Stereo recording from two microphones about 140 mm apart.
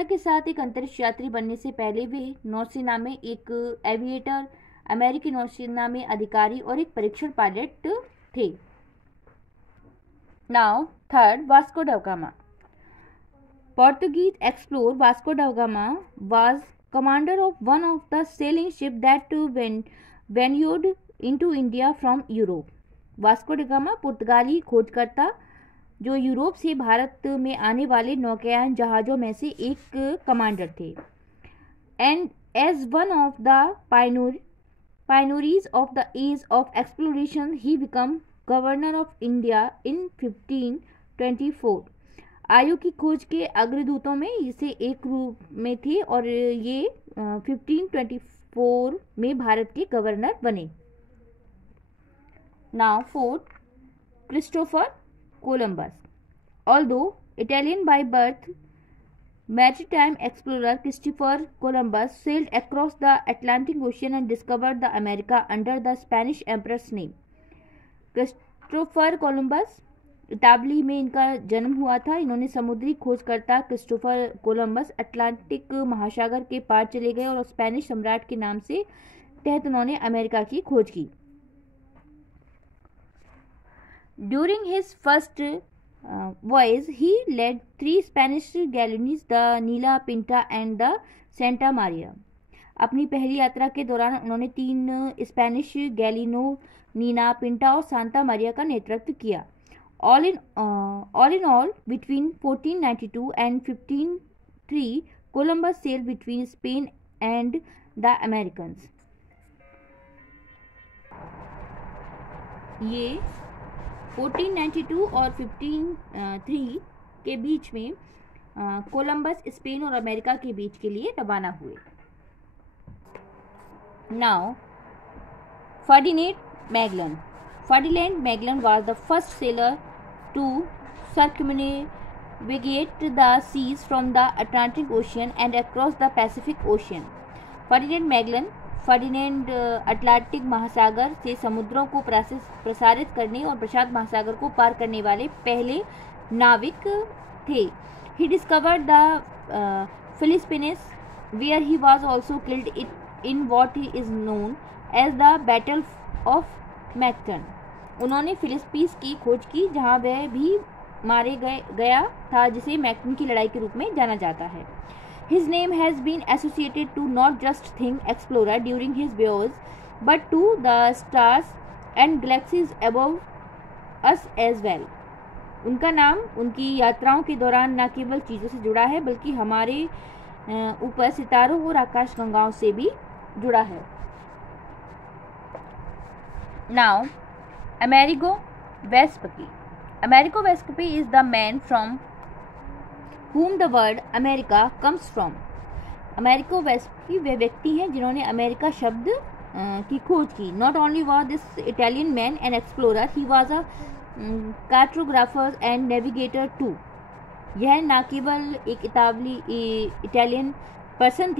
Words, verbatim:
के साथ एक अंतरिक्ष यात्री बनने से पहले वे नौसेना में एक एविएटर, अमेरिकी नौसेना में अधिकारी और एक परीक्षण पायलट थे। Now third, Vasco da Gama. Portuguese explorer Vasco da Gama was commander of one of the sailing ship that ventured into India from Europe. Vasco da Gama पुर्तगाली खोजकर्ता जो यूरोप से भारत में आने वाले नौकायान जहाज़ों में से एक कमांडर थे। And as one of the पायनूर पायनूरीज of the age of exploration he become governor of India in fifteen twenty four. आयु की खोज के अग्रदूतों में इसे एक रूप में थे और ये फिफ्टीन ट्वेंटी फोर में भारत के गवर्नर बने। Now fourth, Christopher Columbus. Although Italian by birth, maritime explorer Christopher Columbus sailed across the Atlantic Ocean and discovered the America under the Spanish Emperor's name. Christopher Columbus, इतालवी में इनका जन्म हुआ था। इन्होंने समुद्री खोजकर्ता क्रिस्टोफर कोलंबस अटलांटिक महासागर के पार चले गए और स्पेनिश सम्राट के नाम से तहत उन्होंने अमेरिका की खोज की। During his first uh, voyage, he led three Spanish galleons, the Nila, Pinta and the Santa Maria. अपनी पहली यात्रा के दौरान उन्होंने तीन स्पेनिश गैलिनो, नीना, पिंटा और सांता मारिया का नेतृत्व किया। All in uh, all in all, between fourteen ninety-two and fifteen oh three, Columbus sailed between Spain and the Americans. ये फोर्टीन नाइंटी टू और फिफ्टीन ओ थ्री के बीच में कोलंबस स्पेन और America के बीच के लिए रवाना हुए। Now Ferdinand Magellan. Ferdinand Magellan was the first seller to circumnavigate the seas from the Atlantic Ocean and across the Pacific Ocean. Ferdinand Magellan Ferdinand Atlantic महासागर से समुद्रों को प्रसारित करने और प्रशांत महासागर को पार करने वाले पहले नाविक थे। He discovered the uh, Philippines, where he was also killed it, in what is known as the Battle of Mactan. उन्होंने फिलिपींस की खोज की जहां वह भी मारे गए गया था, जिसे मैक्टन की लड़ाई के रूप में जाना जाता है। His name has been associated to not just thing explorer during his voyage, but to the stars and galaxies above us as well. उनका नाम उनकी यात्राओं के दौरान न केवल चीज़ों से जुड़ा है बल्कि हमारे ऊपर सितारों और आकाश गंगाओं से भी जुड़ा है। Now, Amerigo Vespucci. Amerigo Vespucci is the man from whom the word America comes from. Amerigo Vespucci वे व्यक्ति हैं जिन्होंने अमेरिका शब्द की खोज की। Not only was this Italian man an explorer, he was a um, cartographer and navigator too. यह न केवल एक इतावली इटालियन पर्सन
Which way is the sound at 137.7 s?
45° right (ahead or behind).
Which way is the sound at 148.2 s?
50° right (ahead or behind).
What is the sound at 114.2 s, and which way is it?
A woman's voice, 55° right (ahead or behind).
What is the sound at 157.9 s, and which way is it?
A woman's voice, 45° right (ahead or behind).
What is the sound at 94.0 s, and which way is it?
A woman's voice, 65° right (ahead or behind).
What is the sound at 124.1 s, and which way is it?
A woman's voice, 45° right (ahead or behind).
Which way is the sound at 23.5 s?
75° right (ahead or behind).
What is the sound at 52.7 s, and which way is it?
A woman's voice, 40° right (ahead or behind).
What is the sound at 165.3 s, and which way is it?
A woman's voice, 50° right (ahead or behind).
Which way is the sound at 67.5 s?
65° right (ahead or behind).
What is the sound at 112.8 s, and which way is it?
Speech, 60° right (ahead or behind).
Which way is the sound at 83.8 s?
25° right (ahead or behind).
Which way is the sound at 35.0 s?
75° right (ahead or behind).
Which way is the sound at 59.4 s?
65° right (ahead or behind).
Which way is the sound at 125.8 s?
40° right (ahead or behind).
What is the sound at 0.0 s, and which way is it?
A woman's voice, 40° right (ahead or behind).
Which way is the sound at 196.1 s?
60° right (ahead or behind).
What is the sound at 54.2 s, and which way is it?
A woman's voice, 65° right (ahead or behind).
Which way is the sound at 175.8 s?
50° right (ahead or behind).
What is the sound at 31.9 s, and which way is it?
Speech, 75° right (ahead or behind).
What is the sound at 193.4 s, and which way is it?
A woman's voice, 75° right (ahead or behind).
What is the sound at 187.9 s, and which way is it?
A woman's voice, 10° right (ahead or behind).